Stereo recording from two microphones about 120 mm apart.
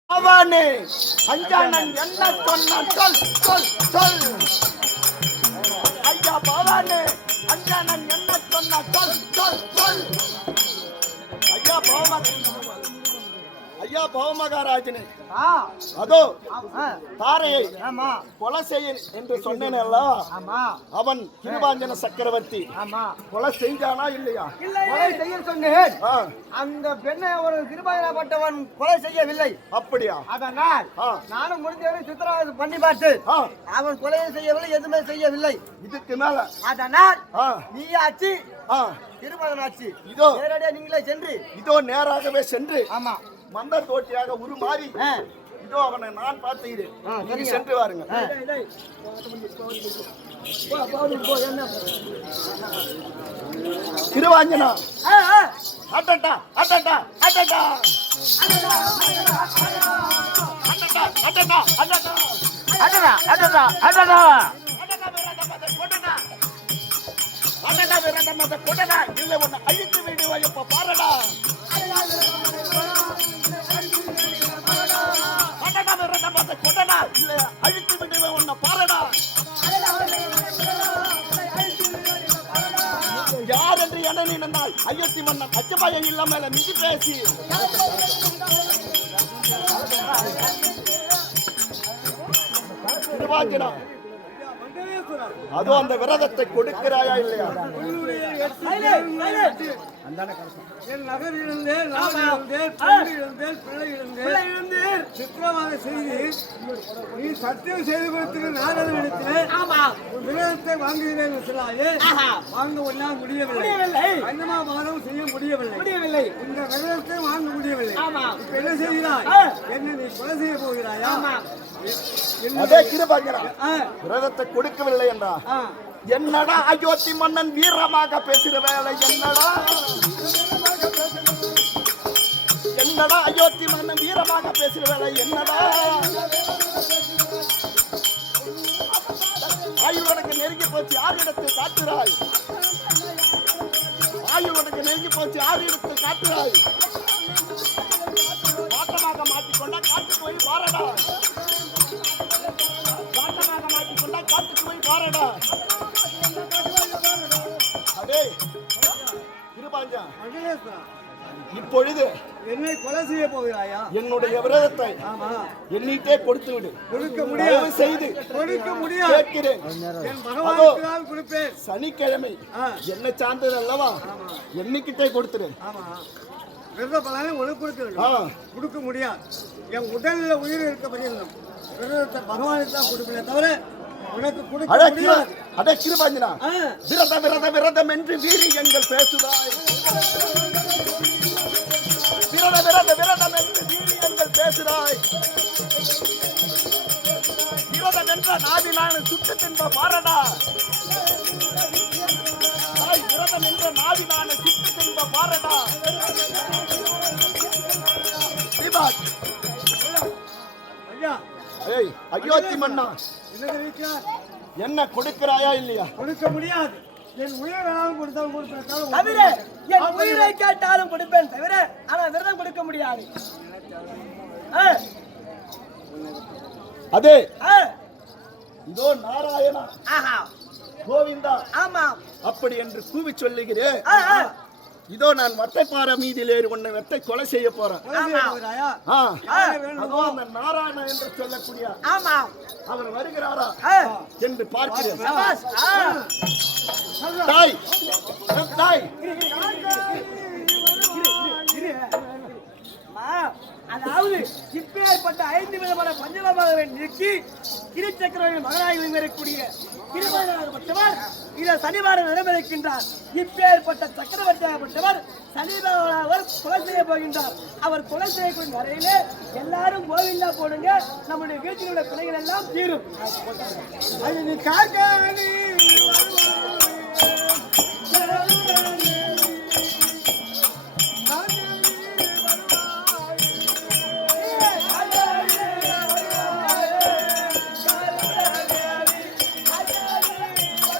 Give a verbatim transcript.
அவனே அஞ்சானன் என்ன சொன்னான் சொல் சொல் சொல் ஐயா பவானே அஞ்சானன் என்ன சொன்னான் சொல் சொல் சொல் ஐயா பவம ஐயா பவமகாராஜனே அதோ தாரையை கொலை செய்ய என்று சொன்னேன் அவன் திருவாஞ்சன சக்கரவர்த்தி கொலை செஞ்சானா இல்லையா? கொலை செய்ய சொன்னேன். அந்த பெண்ணை ஒரு திருவாஞ்சனப்பட்டவன் கொலை செய்யவில்லை. அப்படியா? அதனால் நானும் முடிஞ்சவரை சித்திரவதை பண்ணி பார்த்து அவன் கொலை செய்யவில்லை, எதுவுமே செய்யவில்லை. இதுக்கு மேல அதனால் நீ ஆச்சு திருமணமாச்சு. இதோ நேரடியாக நீங்களே சென்று இதோ நேராகவே சென்று ஆமா மந்தர் தோட்டியாக உருமாறி இதோ அவனை நான் பார்த்துகிறேன். நீங்க சென்று வாருங்க. திருவாஞ்சனா அட்டட்டா அட்டட்டா அட்டட்டா அட்டட்டா அட்டட்டா அட்டட்டா அட்டட்டா அட்டட்டா அட்டட்டா அடடா விரண்ட மத கொடடா இல்ல ஒன்னு அழித்து விடுவாய் இப்ப பாருடா. அடடா விரண்ட மத கொடடா இல்ல அழித்து விடுவாய் ஒன்னு பாருடா. யார் என்று என நினைந்தால் அயோத்தி மன்னன் அச்சபாயம் இல்லாம மிஞ்சி பேசி திருவாஞ்சனா அதோ அந்த விரதத்தை கொடுக்கிறாயா இல்லையா? சித்திரமாக செய்து நீ சத்தியம் செய்து கொடுத்து நான் அதை நினைத்தேன். விரதத்தை வாங்குகிறேன் வாங்க ஒன்றால் முடியவில்லை. கண்ணமா வாதம் செய்ய முடியவில்லை முடியவில்லை இந்த விரதத்தை வாங்க முடியவில்லை. இப்ப என்ன செய்கிறாய்? என்ன நீ கொலை செய்ய போகிறாயா? விரதத்தை கொடுக்கவில்லை என்றா என்னடா அயோத்தி மன்னன் வீரமாக பேசுற வேலை? என்னடா என்னடா அயோத்தி மன்னன் வீரமாக பேசுற வேலை? என்னடா ஆயுளுக்கு நெருங்கி போச்சு யாரிடத்தில் காட்டுறாய்? ஆயுளுக்கு நெருங்கி போச்சு யாரிடத்தில் காட்டுறாய்? மாற்றமாக மாற்றிக்கொண்டா காட்டு போய் வாரடா. மாற்றமாக மாற்றிக்கொண்டா காட்டுக்கு போய் வாரடா. அடே திருபாஞ்சா இப்பொழுது என்னை கொலை செய்ய போகிறாயா? என்னுடைய விரதத்தை எண்ணிட்டே கொடுத்து விடு. கொடுக்க முடியாது செய்து கொடுக்க முடியாது கேட்கிறேன். என் பகவானுக்கு கொடுப்பேன். சனிக்கிழமை என்ன சார்ந்தது அல்லவா? எண்ணிக்கிட்டே கொடுத்துறேன். விரத பலனை உனக்கு கொடுக்க கொடுக்க முடியாது. என் உடல்ல உயிர் இருக்க பரியந்தம் விரதத்தை பகவானுக்கு தான் கொடுப்பேன் தவிர உனக்கு கொடுக்க முடியாது. அடே கிருபாஞ்சனா விரத விரத விரதம் என்று வீரியங்கள் பேசுதாய். விரத விரத விரதம் என்று வீரியங்கள் பேசுதாய். விரதம் என்ற நாவிலான சுட்டு தின்ப பாரடா. விரதம் என்ற நாவிலான சுட்டு தின்ப பாரடா. அயோத்தி மன்னா என்ன கொடுக்கிறாயா இல்லையா? கொடுக்க முடியாது. என் உயிரை கொடுத்தாலும் கொடுப்பேன் தவிர என் உயிரை கேட்டாலும் கொடுப்பேன் தவிர ஆனா விரதம் கொடுக்க முடியாது. அதே இதோ நாராயணா கோவிந்தா ஆமா அப்படி என்று கூவி சொல்லுகிறேன். இதோ நான் வட்டைப்பாறை மீதில் ஏறி உன்னை வெட்டை கொலை செய்ய போறேன். நாராயண என்று சொல்லக்கூடிய அவர் வருகிறாரா என்று பார்க்கிறேன். தாய் தாய் அதாவது இப்பேற்பட்ட ஐந்து விதமான பஞ்சலோகங்களை நீக்கி திருச்சக்கரவர்த்தி மகனாக வரக்கூடிய திருமணப்பட்டவர் இதை சனிவாரம் நிறைவேறுகின்றார். இப்பேற்பட்ட சக்கரவர்த்தியாகப்பட்டவர் சனிவாரம் கொலை செய்ய போகின்றார். அவர் கொலை செய்யக்கூடிய வரையிலே எல்லாரும் கோவிந்தா போடுங்க, நம்முடைய வீட்டில் உள்ள பிள்ளைகள் எல்லாம் தீரும்.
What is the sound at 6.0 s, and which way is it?
Music, 25° left (ahead or behind).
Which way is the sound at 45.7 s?
10° right (ahead or behind).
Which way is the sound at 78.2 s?
50° left (ahead or behind).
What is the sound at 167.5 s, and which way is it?
A man's voice, 55° left (ahead or behind).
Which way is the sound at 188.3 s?
25° left (ahead or behind).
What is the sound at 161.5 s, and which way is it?
A man's voice, 55° left (ahead or behind).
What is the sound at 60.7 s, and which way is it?
Speech, 45° left (ahead or behind).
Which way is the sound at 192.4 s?
40° left (ahead or behind).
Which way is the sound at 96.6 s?
20° left (ahead or behind).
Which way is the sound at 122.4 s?
30° left (ahead or behind).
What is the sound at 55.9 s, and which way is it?
Speech, 25° left (ahead or behind).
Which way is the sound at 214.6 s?
65° left (ahead or behind).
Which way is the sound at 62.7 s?
30° right (ahead or behind).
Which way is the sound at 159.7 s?
55° left (ahead or behind).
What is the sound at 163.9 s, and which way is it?
A man's voice, 50° left (ahead or behind).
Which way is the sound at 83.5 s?
45° left (ahead or behind).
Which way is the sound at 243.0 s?
40° left (ahead or behind).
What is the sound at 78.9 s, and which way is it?
Speech, 50° left (ahead or behind).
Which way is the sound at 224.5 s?
35° left (ahead or behind).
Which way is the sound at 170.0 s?
Centre (ahead or behind).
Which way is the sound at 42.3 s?
30° left (ahead or behind).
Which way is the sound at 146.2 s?
45° left (ahead or behind).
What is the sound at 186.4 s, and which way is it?
Speech, 50° left (ahead or behind).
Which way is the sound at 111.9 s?
45° left (ahead or behind).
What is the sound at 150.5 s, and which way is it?
Speech, 45° left (ahead or behind).